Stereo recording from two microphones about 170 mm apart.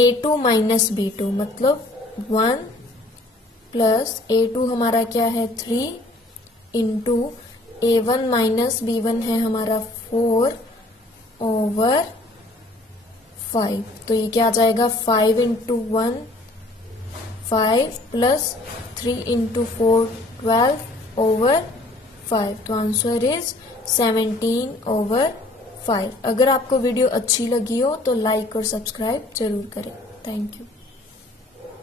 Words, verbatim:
A to minus B to मतलब one plus A to हमारा क्या है थ्री इंटू ए वन माइनस बी वन है हमारा फोर ओवर फाइव। तो ये क्या आ जाएगा five into one five plus three into four twelve over five. तो answer is seventeen over five. अगर आपको वीडियो अच्छी लगी हो तो लाइक और सब्सक्राइब जरूर करें। Thank you.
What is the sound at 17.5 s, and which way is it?
A woman's voice, 25° left (ahead or behind).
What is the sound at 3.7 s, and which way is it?
A woman's voice, 25° left (ahead or behind).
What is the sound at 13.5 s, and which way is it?
A woman's voice, 25° left (ahead or behind).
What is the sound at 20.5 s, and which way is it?
A woman's voice, 25° left (ahead or behind).